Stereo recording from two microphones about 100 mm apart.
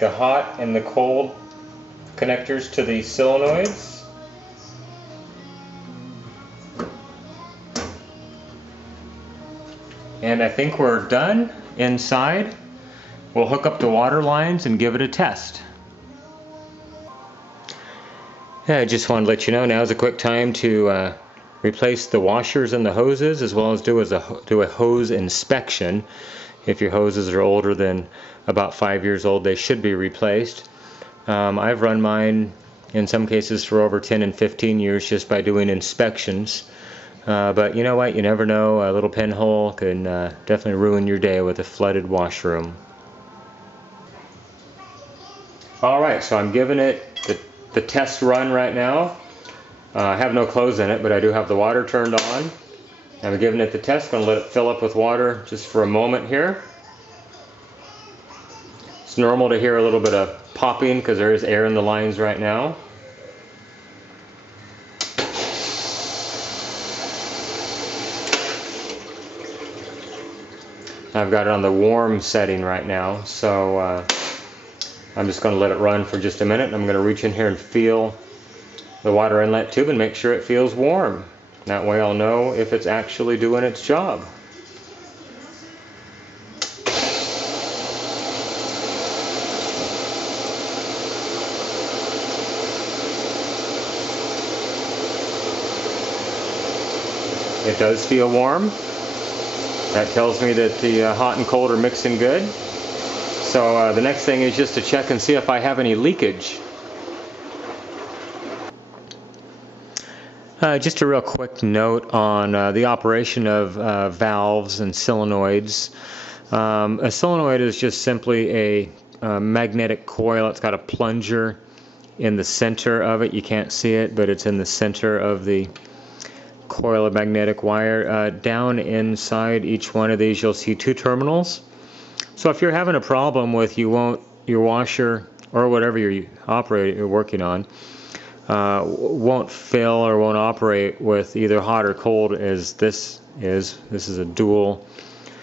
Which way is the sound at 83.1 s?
10° right (ahead or behind).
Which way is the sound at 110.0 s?
Centre (ahead or behind).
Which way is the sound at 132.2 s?
Centre (ahead or behind).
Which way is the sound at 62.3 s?
10° right (ahead or behind).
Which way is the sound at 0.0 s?
5° right (ahead or behind).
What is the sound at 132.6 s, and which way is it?
Speech, 10° right (ahead or behind).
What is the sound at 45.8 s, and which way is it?
Speech, 10° right (ahead or behind).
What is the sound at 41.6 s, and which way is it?
Speech, centre (ahead or behind).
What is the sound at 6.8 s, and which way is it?
Music, 5° right (ahead or behind).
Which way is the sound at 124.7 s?
5° right (ahead or behind).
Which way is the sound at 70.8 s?
5° right (ahead or behind).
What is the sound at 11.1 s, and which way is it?
Speech, 20° right (ahead or behind).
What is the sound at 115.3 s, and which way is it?
Speech, 15° right (ahead or behind).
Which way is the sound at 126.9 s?
10° right (ahead or behind).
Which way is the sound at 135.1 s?
15° right (ahead or behind).